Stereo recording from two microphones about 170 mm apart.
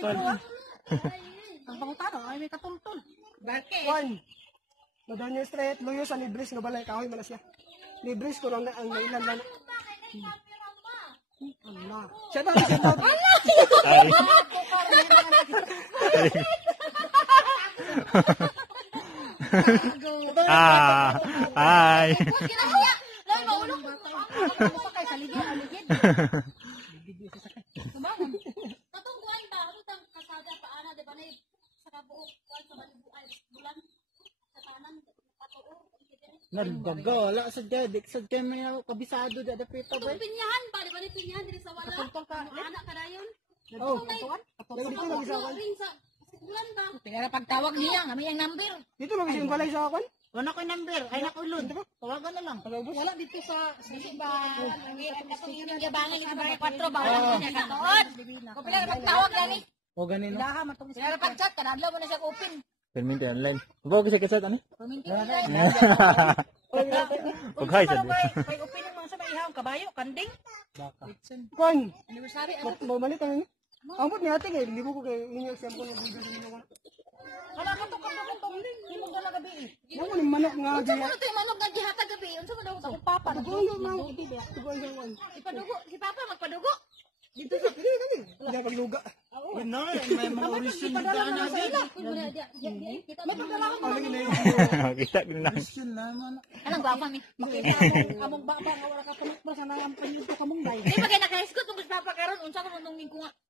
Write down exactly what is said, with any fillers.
Ang pangutan, ay may katuntun. Bakit? One. Madanya straight, luyo sa libris nga balay kahoy manas siya. Libris ko lang ang nailan lang. Allah. Siya daw, siya daw. Ah, ay. Lain maulong. Sakay sa ligid, ligid. Ligid sa sakay. Tumangon. Katong kuan ba, ano tang kasada pa ana de banay sa kabuok kuan sa balibuay bulan sa tanan patuo. Nagdagala sa dedik sa kay may kabisado da dapita ba. Pinyahan ba, di ba ni pinyahan diri sa wala. Ana kadayon. Oh, katuan. Katuan dito lagi sa wala. Bulan ba? Pero pagtawag niya, kami ang number. Dito lang kasi yung balay sa akin. Wala ko yung number, ay nakulod. Tawagan na lang. Wala dito sa ba. Yung gabangin yung barangay four ba? Wala ko niya katood. Kung pala magtawag gani. O ganino. Pero pag-chat, kanadlaw mo na siya open. Perminti online. Bawa kasi ka-chat, ano? Perminti online. Pag-hi sa din. May open yung mga sa maihang kabayo, kanding. Baka. Kwan. Anniversary. Bumalik ang Ambot niya ate kay libo ko kay inyo siyam ko ng video ninyo. Wala ka to ka to tong hindi mo dala gabi eh. Mo ni manok nga di. Ano to manok nga gihatag gabi? Unsa man daw sa papa? Dugo mo iti ba? Dugo yung one. Ipadugo si papa magpadugo. Dito sa pili kami. Wala kang luga. Yan na may mga origin na na dito. May padala ko. Kita bilang. Anong guwapa mi? Among baba nga wala ka pumak sa nang panyo ko kamong bay. Di ba kay naka-escort tungod papa karon unsa ko nung ko nga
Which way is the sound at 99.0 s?
45° right (ahead or behind).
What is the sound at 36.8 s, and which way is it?
Speech, 70° right (ahead or behind).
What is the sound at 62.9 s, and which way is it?
Speech, 25° right (ahead or behind).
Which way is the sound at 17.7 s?
Centre (ahead or behind).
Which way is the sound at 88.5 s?
40° right (ahead or behind).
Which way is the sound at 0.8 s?
25° left (ahead or behind).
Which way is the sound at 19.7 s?
50° left (ahead or behind).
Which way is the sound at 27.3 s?
Centre (ahead or behind).